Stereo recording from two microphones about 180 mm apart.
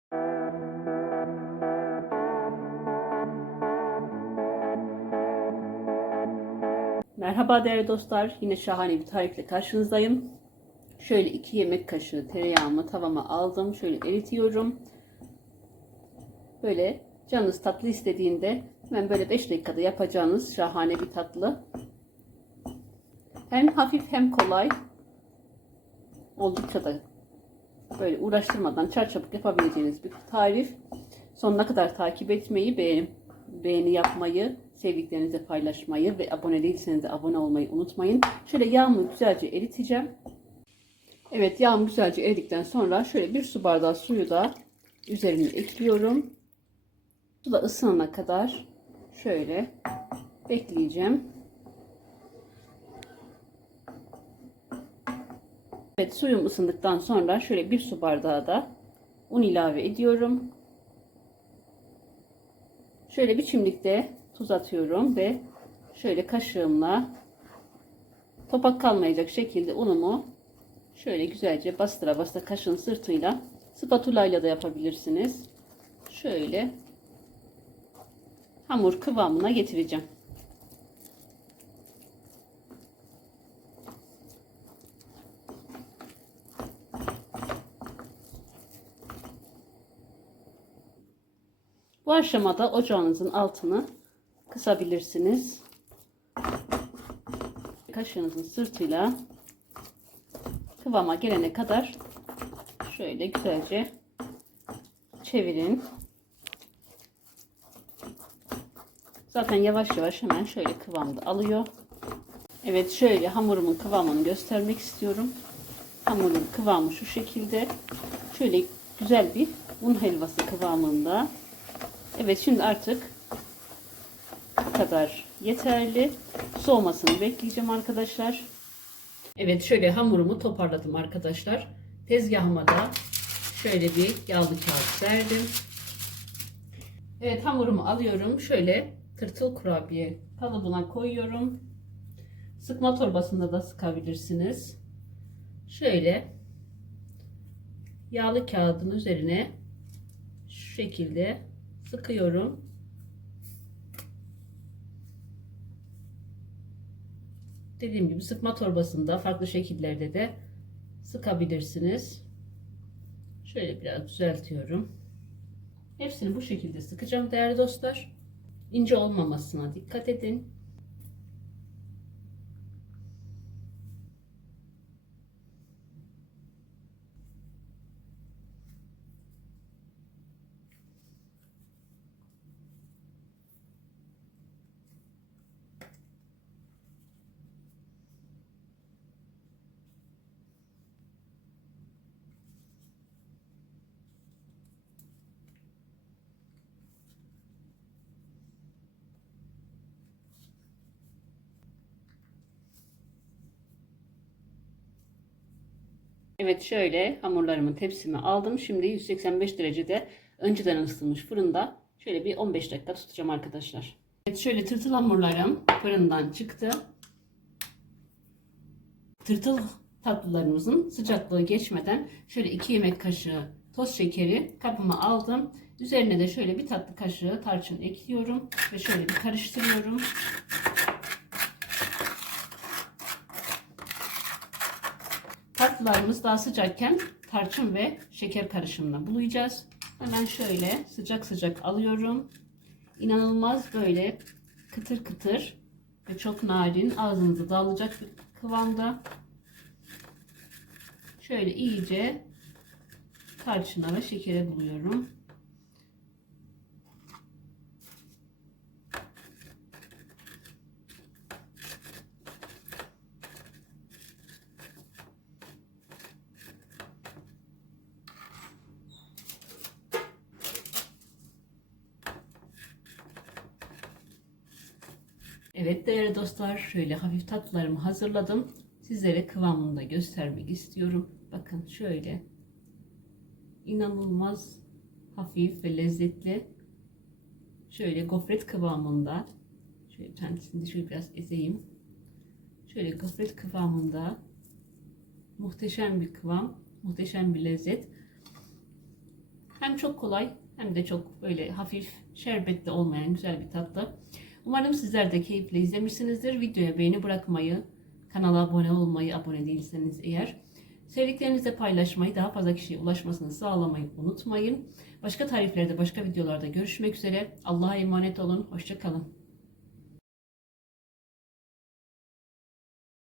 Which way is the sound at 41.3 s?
15° right (ahead or behind).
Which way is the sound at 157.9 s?
55° left (ahead or behind).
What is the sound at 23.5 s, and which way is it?
A woman's voice, 15° right (ahead or behind).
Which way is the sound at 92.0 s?
10° right (ahead or behind).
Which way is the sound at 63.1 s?
15° right (ahead or behind).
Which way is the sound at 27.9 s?
15° right (ahead or behind).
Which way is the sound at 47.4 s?
15° right (ahead or behind).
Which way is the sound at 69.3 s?
10° right (ahead or behind).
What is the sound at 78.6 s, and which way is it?
A woman's voice, centre (ahead or behind).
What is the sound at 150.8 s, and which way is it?
Speech, 55° left (ahead or behind).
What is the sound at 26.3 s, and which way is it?
A woman's voice, 15° right (ahead or behind).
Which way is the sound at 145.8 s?
55° left (ahead or behind).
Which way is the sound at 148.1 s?
55° left (ahead or behind).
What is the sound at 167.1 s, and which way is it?
Speech, 55° left (ahead or behind).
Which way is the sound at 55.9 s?
20° right (ahead or behind).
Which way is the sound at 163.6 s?
50° left (ahead or behind).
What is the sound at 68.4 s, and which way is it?
Speech, 10° right (ahead or behind).